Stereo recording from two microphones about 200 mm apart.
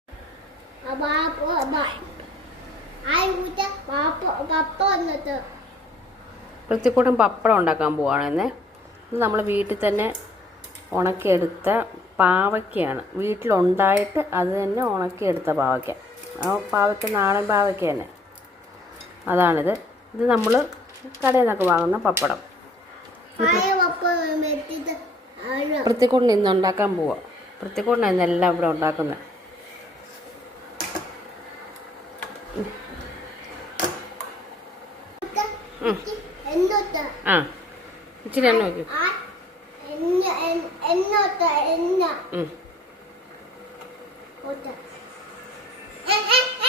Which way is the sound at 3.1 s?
25° right (ahead or behind).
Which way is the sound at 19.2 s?
10° right (ahead or behind).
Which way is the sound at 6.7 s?
5° right (ahead or behind).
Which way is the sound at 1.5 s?
25° right (ahead or behind).